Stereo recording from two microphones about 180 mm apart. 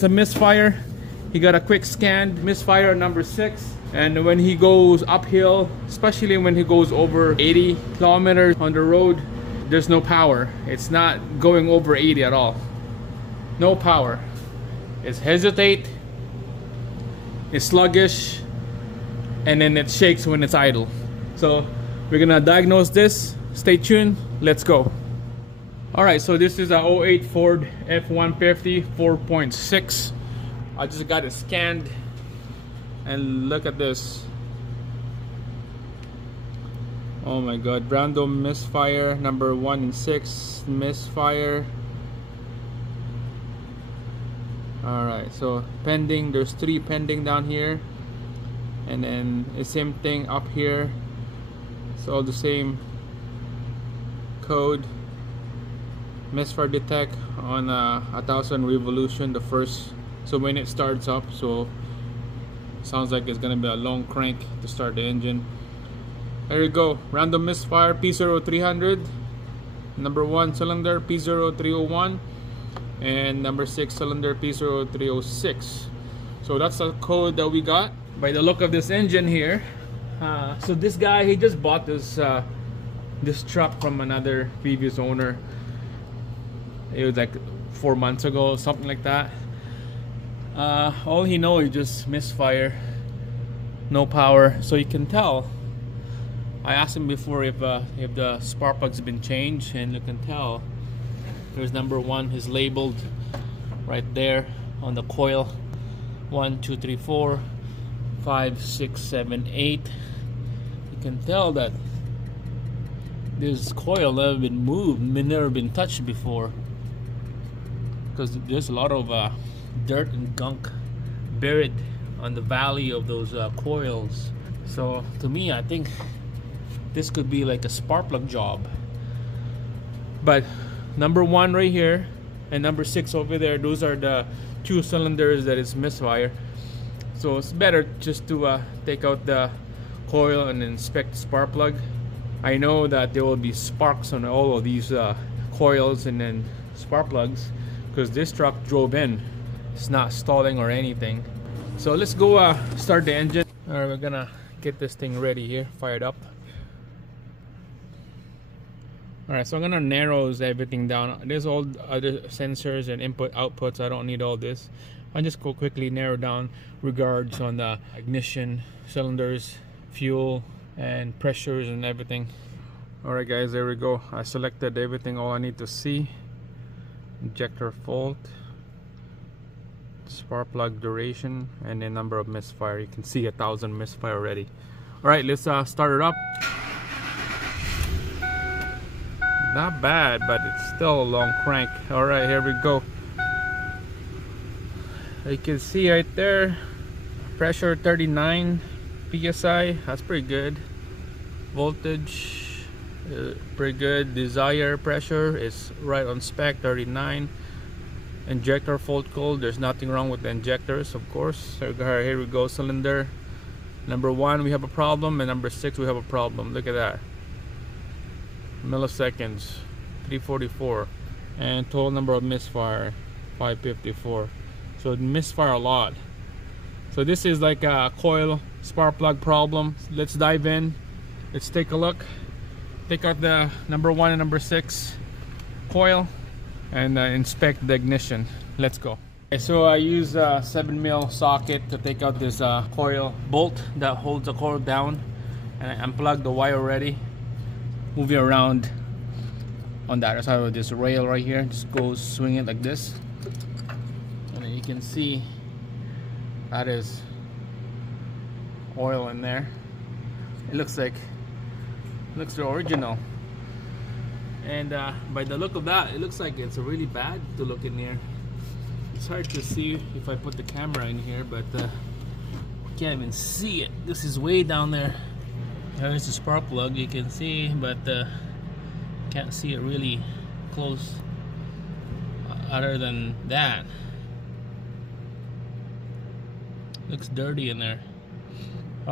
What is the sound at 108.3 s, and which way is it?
Speech, 30° left (ahead or behind).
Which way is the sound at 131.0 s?
60° left (ahead or behind).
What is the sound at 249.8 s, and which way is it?
Speech, 50° left (ahead or behind).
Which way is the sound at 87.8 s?
65° left (ahead or behind).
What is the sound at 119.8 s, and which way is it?
Speech, 40° left (ahead or behind).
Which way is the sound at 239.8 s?
20° left (ahead or behind).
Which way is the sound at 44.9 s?
30° right (ahead or behind).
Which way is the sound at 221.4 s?
35° right (ahead or behind).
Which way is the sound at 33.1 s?
20° right (ahead or behind).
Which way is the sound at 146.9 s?
75° left (ahead or behind).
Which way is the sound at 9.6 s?
70° left (ahead or behind).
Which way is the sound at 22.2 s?
70° left (ahead or behind).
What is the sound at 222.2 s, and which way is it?
Speech, 35° right (ahead or behind).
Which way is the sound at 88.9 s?
60° left (ahead or behind).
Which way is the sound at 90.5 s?
50° left (ahead or behind).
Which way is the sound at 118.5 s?
45° left (ahead or behind).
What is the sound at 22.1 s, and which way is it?
Speech, 90° left.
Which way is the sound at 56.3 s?
30° right (ahead or behind).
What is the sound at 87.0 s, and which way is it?
Speech, 75° left (ahead or behind).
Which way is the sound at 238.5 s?
45° left (ahead or behind).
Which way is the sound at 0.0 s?
80° left.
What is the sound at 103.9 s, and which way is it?
Speech, 40° left (ahead or behind).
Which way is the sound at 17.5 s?
75° left (ahead or behind).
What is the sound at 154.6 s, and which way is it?
Speech, 10° right (ahead or behind).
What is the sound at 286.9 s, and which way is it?
Speech, 40° left (ahead or behind).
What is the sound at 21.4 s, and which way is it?
Speech, 80° left.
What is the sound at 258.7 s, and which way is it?
A man's voice, 15° left (ahead or behind).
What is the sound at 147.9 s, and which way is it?
Speech, 60° left (ahead or behind).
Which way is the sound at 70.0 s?
30° right (ahead or behind).